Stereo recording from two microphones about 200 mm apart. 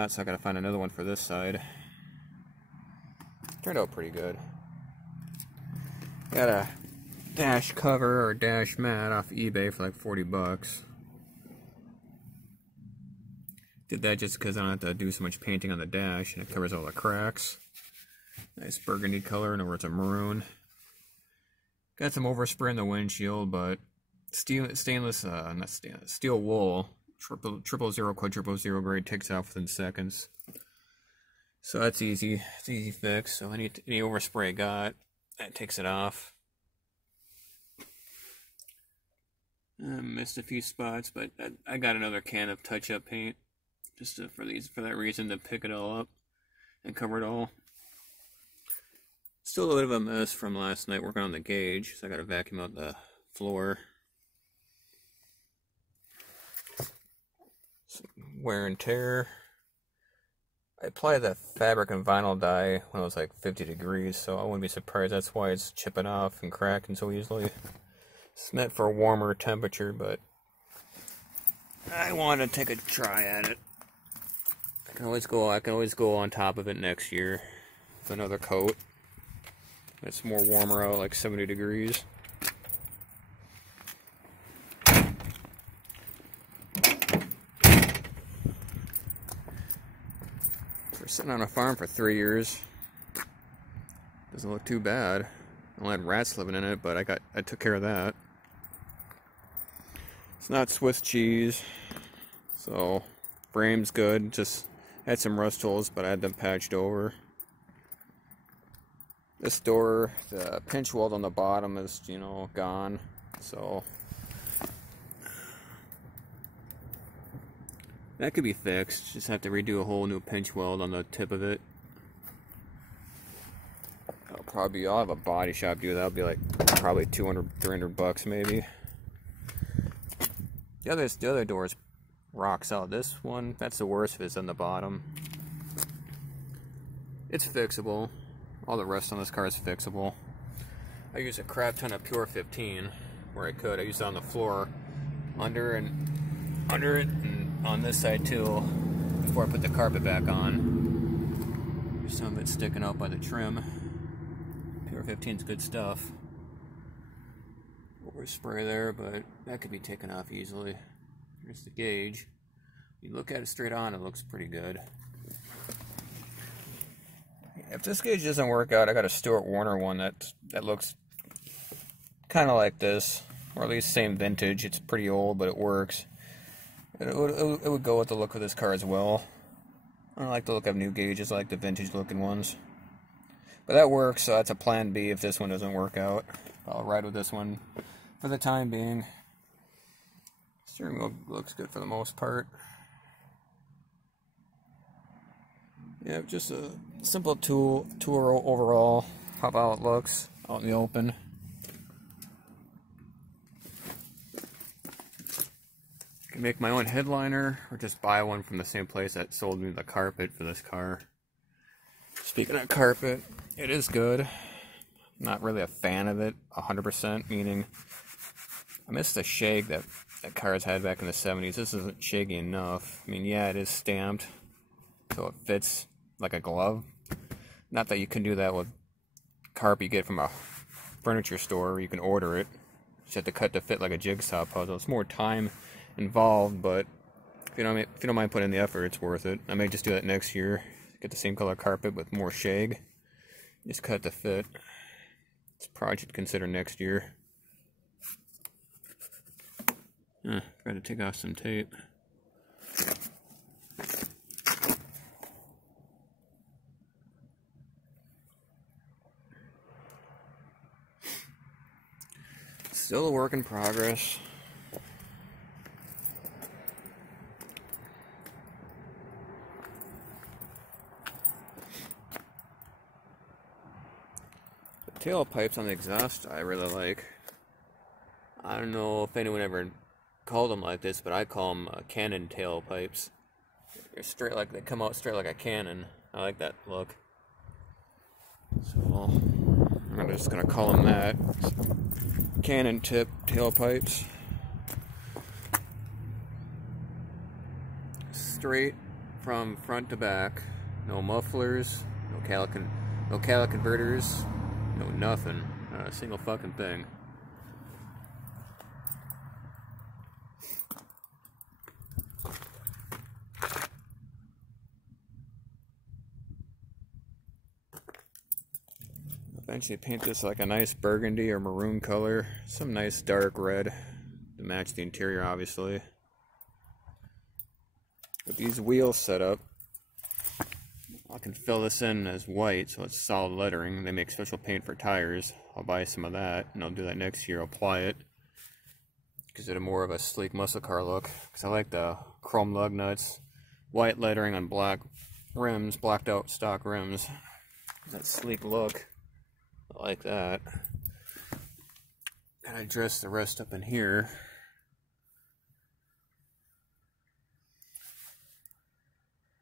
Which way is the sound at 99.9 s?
Centre (ahead or behind).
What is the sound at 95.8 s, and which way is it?
Speech, 15° right (ahead or behind).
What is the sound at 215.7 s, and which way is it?
Speech, centre (ahead or behind).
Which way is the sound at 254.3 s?
20° left (ahead or behind).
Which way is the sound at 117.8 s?
5° right (ahead or behind).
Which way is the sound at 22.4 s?
Centre (ahead or behind).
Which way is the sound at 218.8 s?
Centre (ahead or behind).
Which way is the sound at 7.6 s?
10° right (ahead or behind).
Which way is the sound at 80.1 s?
5° left (ahead or behind).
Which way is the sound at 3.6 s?
5° right (ahead or behind).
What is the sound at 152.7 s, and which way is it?
Speech, 10° right (ahead or behind).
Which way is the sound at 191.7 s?
20° right (ahead or behind).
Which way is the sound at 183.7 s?
5° right (ahead or behind).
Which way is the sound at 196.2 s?
25° right (ahead or behind).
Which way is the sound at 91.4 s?
10° right (ahead or behind).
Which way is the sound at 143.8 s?
10° right (ahead or behind).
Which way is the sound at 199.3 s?
10° right (ahead or behind).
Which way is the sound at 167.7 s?
Centre (ahead or behind).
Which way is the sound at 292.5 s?
Centre (ahead or behind).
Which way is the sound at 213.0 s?
Centre (ahead or behind).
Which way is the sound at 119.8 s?
10° right (ahead or behind).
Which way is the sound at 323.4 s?
5° right (ahead or behind).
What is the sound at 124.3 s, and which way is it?
Speech, 10° right (ahead or behind).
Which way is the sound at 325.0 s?
5° right (ahead or behind).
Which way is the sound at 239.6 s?
15° right (ahead or behind).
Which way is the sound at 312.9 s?
Centre (ahead or behind).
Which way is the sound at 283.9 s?
10° right (ahead or behind).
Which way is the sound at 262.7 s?
15° right (ahead or behind).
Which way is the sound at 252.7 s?
20° left (ahead or behind).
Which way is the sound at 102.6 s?
Centre (ahead or behind).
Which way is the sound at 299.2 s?
10° right (ahead or behind).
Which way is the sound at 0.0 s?
10° right (ahead or behind).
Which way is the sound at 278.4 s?
10° right (ahead or behind).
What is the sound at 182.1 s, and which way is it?
Speech, 10° right (ahead or behind).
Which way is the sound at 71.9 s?
Centre (ahead or behind).